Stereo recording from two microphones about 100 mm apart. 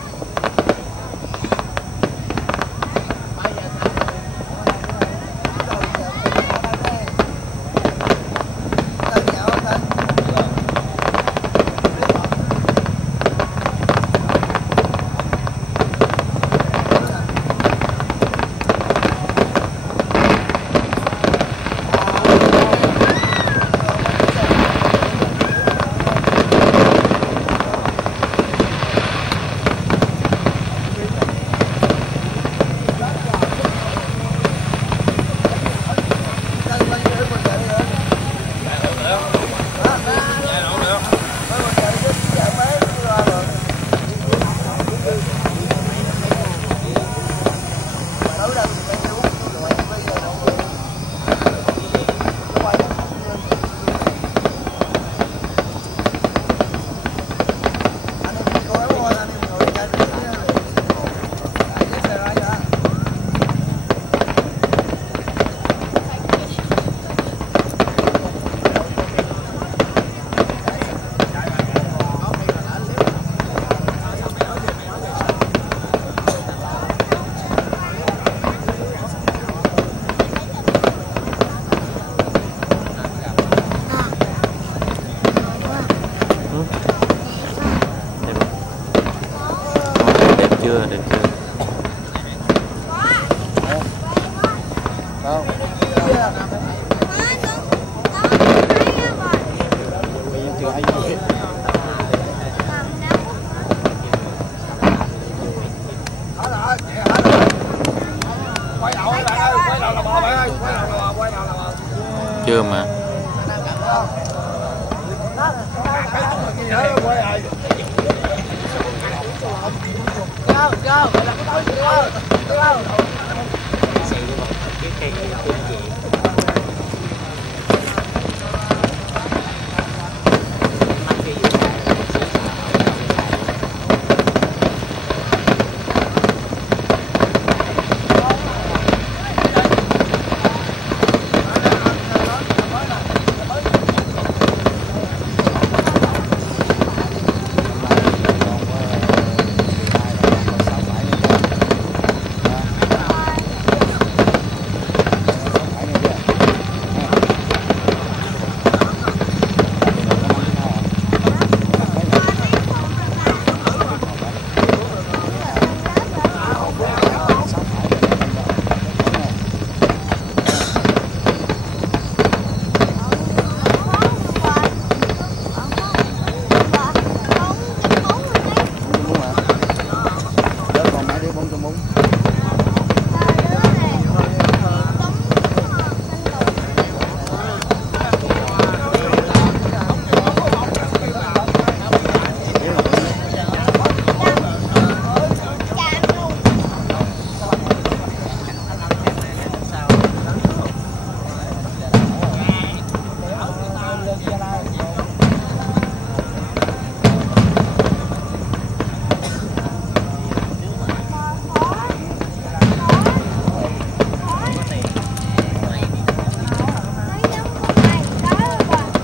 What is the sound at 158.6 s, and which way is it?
Fireworks, centre (ahead or behind).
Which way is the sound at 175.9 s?
Centre (ahead or behind).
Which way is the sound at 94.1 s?
Centre (ahead or behind).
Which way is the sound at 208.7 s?
Centre (ahead or behind).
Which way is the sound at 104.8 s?
Centre (ahead or behind).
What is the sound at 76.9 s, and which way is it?
Fireworks, centre (ahead or behind).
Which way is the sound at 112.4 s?
Centre (ahead or behind).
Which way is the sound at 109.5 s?
30° left (ahead or behind).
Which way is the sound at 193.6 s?
Centre (ahead or behind).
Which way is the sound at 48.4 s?
30° left (ahead or behind).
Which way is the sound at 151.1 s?
Centre (ahead or behind).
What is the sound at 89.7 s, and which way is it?
Fireworks, centre (ahead or behind).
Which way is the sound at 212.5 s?
Centre (ahead or behind).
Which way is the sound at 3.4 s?
Centre (ahead or behind).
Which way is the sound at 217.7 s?
5° left (ahead or behind).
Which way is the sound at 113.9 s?
45° left (ahead or behind).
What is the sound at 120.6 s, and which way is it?
Vehicle, 40° left (ahead or behind).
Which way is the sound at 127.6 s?
Centre (ahead or behind).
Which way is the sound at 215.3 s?
Centre (ahead or behind).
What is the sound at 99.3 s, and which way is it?
Fireworks, centre (ahead or behind).